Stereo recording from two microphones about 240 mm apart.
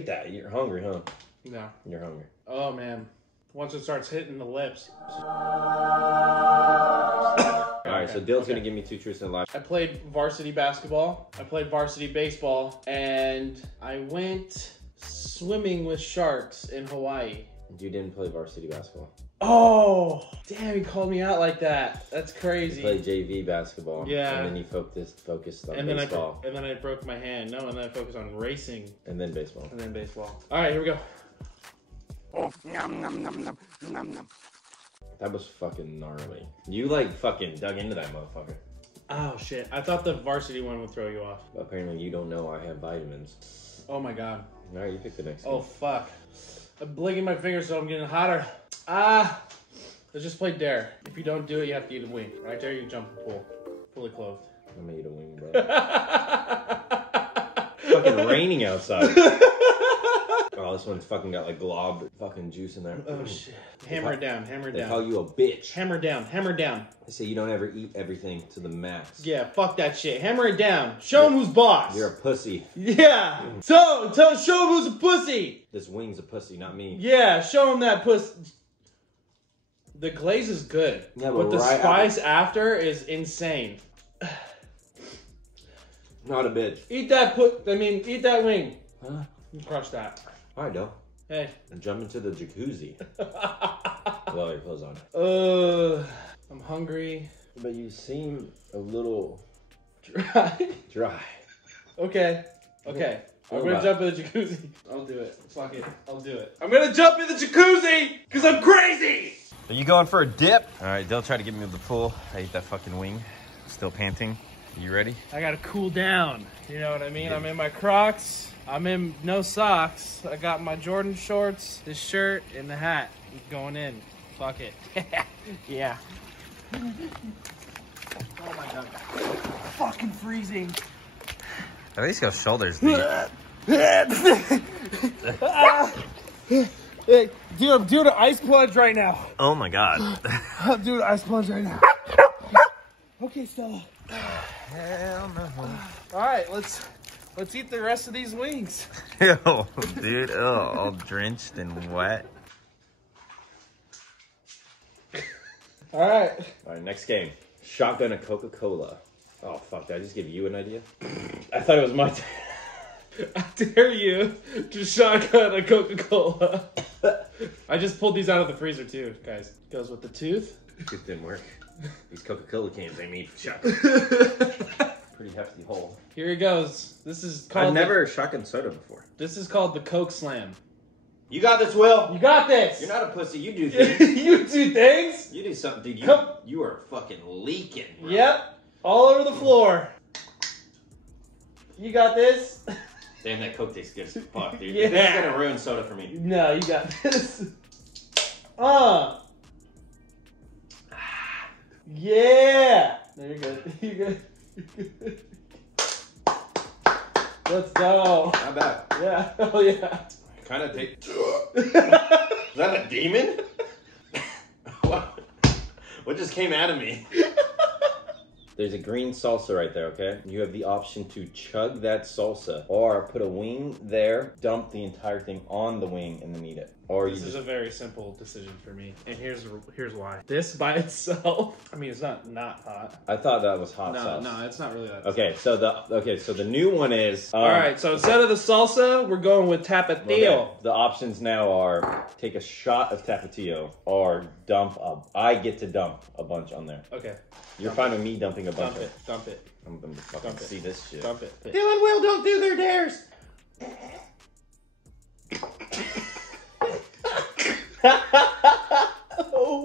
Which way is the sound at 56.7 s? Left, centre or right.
Centre.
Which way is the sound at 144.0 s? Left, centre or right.
Centre.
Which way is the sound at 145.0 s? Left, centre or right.
Centre.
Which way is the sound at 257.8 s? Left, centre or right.
Centre.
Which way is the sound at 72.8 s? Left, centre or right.
Centre.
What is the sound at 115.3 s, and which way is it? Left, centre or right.
Speech, centre.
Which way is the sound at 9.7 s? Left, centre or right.
Centre.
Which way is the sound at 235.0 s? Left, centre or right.
Centre.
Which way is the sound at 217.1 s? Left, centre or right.
Centre.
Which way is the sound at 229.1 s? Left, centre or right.
Centre.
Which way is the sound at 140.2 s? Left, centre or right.
Centre.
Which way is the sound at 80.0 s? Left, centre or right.
Centre.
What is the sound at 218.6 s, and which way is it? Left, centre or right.
Speech, centre.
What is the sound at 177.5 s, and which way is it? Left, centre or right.
Speech, centre.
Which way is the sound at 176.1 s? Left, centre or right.
Centre.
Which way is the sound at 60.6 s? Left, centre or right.
Centre.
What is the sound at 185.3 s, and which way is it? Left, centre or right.
Speech, centre.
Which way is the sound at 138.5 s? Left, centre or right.
Left.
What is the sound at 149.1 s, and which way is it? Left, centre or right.
Speech, centre.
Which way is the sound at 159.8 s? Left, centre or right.
Centre.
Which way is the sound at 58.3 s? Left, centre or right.
Centre.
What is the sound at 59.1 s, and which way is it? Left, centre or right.
Laughter, centre.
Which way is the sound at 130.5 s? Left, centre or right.
Centre.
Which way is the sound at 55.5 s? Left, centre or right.
Centre.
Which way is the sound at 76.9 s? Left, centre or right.
Centre.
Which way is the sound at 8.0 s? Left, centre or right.
Centre.